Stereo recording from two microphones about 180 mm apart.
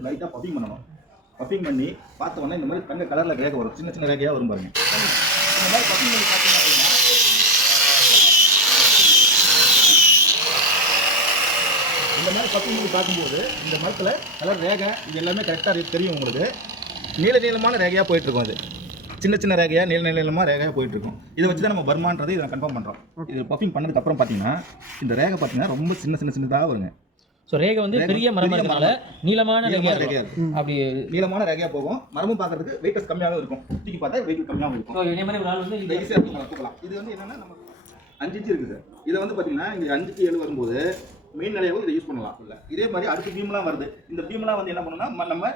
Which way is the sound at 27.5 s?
40° right (ahead or behind).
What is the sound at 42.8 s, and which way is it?
A man's voice, 20° right (ahead or behind).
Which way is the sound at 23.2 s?
50° right (ahead or behind).